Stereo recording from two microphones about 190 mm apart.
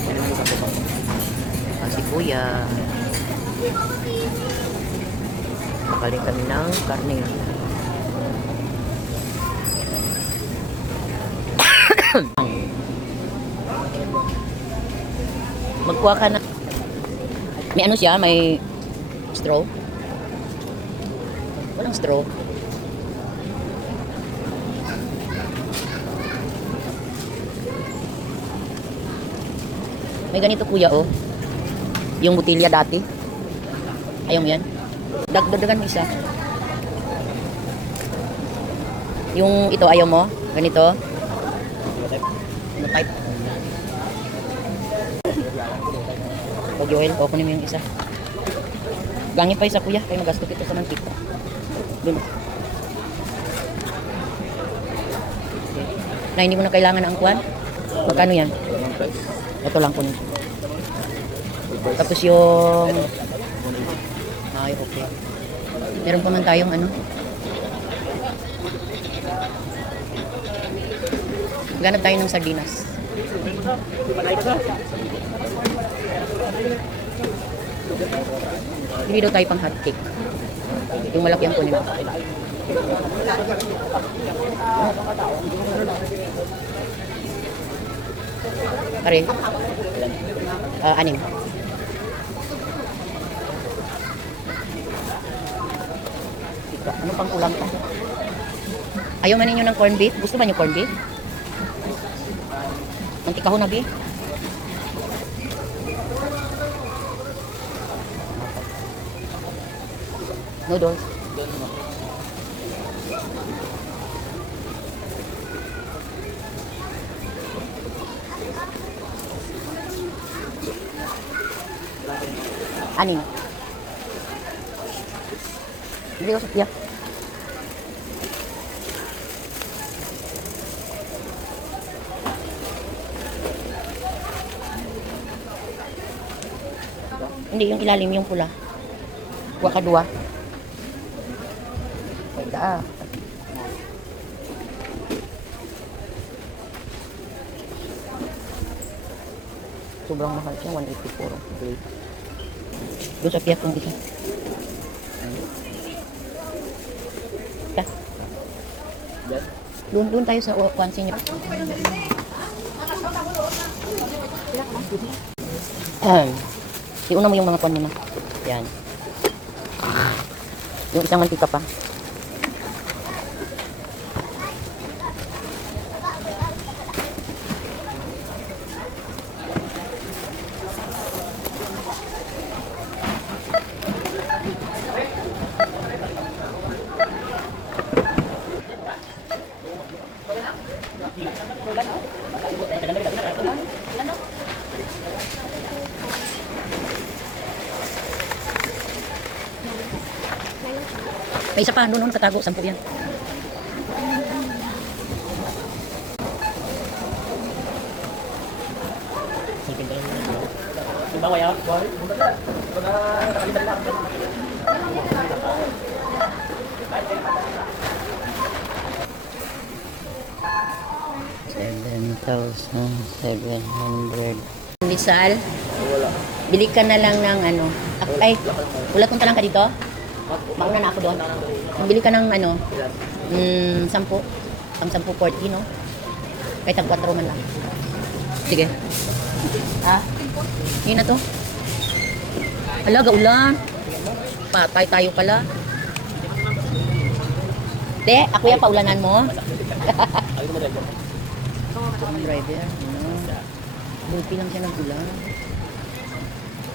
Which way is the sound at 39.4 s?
45° right (ahead or behind).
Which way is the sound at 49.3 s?
35° right (ahead or behind).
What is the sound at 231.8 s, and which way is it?
A woman's voice, 45° right (ahead or behind).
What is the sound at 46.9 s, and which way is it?
A woman's voice, 45° right (ahead or behind).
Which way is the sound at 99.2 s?
45° right (ahead or behind).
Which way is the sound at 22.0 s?
40° right (ahead or behind).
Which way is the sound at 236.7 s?
40° right (ahead or behind).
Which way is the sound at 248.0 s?
40° right (ahead or behind).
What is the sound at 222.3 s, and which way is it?
A woman's voice, 45° right (ahead or behind).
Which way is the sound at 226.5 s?
45° right (ahead or behind).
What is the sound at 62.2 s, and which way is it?
Speech, 35° right (ahead or behind).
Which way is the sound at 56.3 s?
50° right (ahead or behind).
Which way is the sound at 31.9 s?
30° right (ahead or behind).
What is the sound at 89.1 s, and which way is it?
Speech, 55° right (ahead or behind).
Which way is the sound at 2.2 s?
5° right (ahead or behind).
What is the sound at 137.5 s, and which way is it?
A woman's voice, 35° right (ahead or behind).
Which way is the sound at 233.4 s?
40° right (ahead or behind).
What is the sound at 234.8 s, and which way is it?
Speech, 45° right (ahead or behind).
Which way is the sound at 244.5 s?
55° right (ahead or behind).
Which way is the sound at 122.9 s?
15° right (ahead or behind).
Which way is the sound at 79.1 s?
55° right (ahead or behind).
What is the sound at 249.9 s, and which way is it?
Speech, 30° right (ahead or behind).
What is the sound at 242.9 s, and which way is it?
Speech, 55° right (ahead or behind).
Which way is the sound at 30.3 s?
35° right (ahead or behind).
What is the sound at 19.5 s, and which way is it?
Speech, 35° right (ahead or behind).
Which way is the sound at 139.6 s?
30° right (ahead or behind).